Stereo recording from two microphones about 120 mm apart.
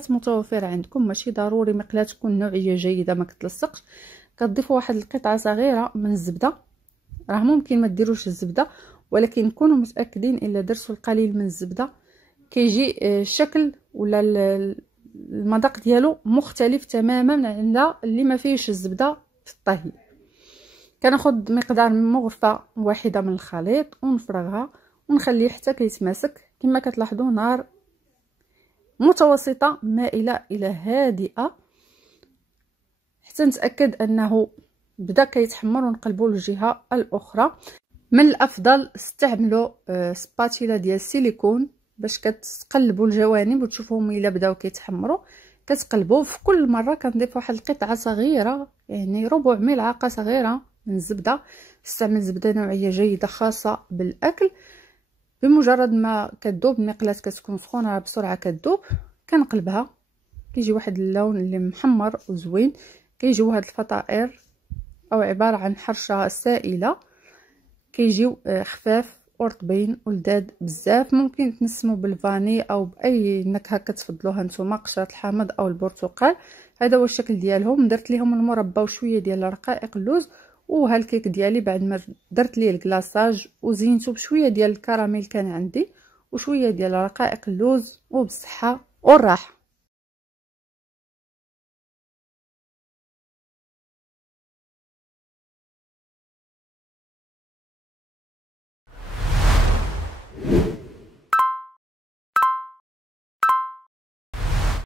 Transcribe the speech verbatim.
متوفره عندكم، ماشي ضروري مقله تكون نوعيه جيده ما كتلصقش. كتضيفوا واحد القطعه صغيره من الزبده، راه ممكن ما ديروش الزبده ولكن كونوا متاكدين الا درتوا القليل من الزبده كيجي الشكل ولا المذاق ديالو مختلف تماما عند اللي ما فيهش الزبده في الطهي. كناخذ مقدار من مغرفه واحده من الخليط ونفرغها ونخليه حتى كيتماسك. كما كتلاحظوا نار متوسطه مائله الى هادئه حتى نتاكد انه بدا كيتحمر ونقلبوا للجهه الاخرى. من الافضل استعملوا سباتيلا ديال السيليكون باش كتقلبوا الجوانب وتشوفوهم الا بداو كيتحمروا. كتقلبوا في كل مره كنضيف واحد القطعه صغيره يعني ربع ملعقه صغيره من الزبده. استعمل زبده نوعيه جيده خاصه بالاكل. بمجرد ما كتذوب المقله كتكون سخونه بسرعه كتذوب كنقلبها كيجي واحد اللون اللي محمر وزوين. كيجيو هاد الفطائر او عباره عن حرشه سائله كيجيو خفاف ورطبين ولذاذ بزاف. ممكن تنسموا بالفاني او باي نكهه كتفضلوها نتوما، قشره الحامض او البرتقال. هذا هو الشكل ديالهم. درت ليهم المربى وشويه ديال رقائق اللوز. وها الكيك ديالي بعد ما درت ليه الكلاصاج وزينته بشويه ديال الكراميل كان عندي وشويه ديال رقائق اللوز وبالصحه والراحه.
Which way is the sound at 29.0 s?
20° right (ahead or behind).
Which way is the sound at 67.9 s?
15° right (ahead or behind).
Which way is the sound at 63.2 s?
20° right (ahead or behind).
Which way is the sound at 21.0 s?
15° right (ahead or behind).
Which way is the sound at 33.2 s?
15° right (ahead or behind).